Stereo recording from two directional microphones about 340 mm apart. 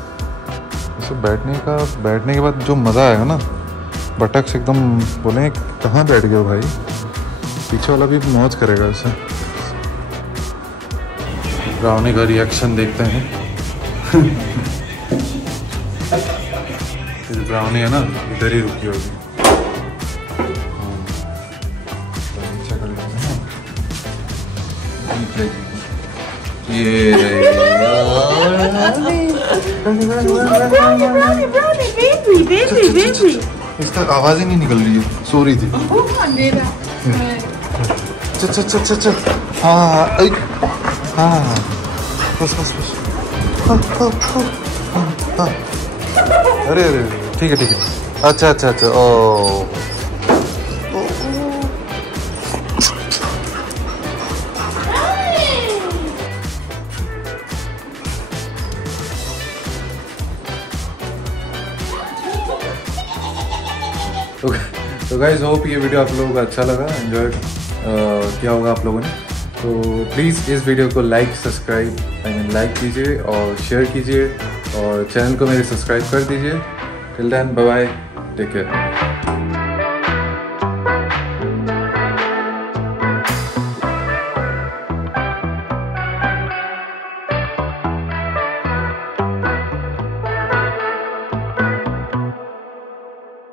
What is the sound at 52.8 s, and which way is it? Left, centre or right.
Music, centre.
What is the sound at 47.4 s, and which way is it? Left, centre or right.
Speech, centre.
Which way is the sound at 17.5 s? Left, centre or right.
Centre.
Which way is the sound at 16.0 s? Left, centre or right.
Centre.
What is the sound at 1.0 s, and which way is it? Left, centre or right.
Speech, centre.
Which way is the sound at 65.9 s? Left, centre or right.
Centre.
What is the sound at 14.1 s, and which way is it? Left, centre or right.
Speech, centre.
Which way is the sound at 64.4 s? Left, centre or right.
Centre.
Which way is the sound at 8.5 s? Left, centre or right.
Centre.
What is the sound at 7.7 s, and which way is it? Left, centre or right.
Speech, left.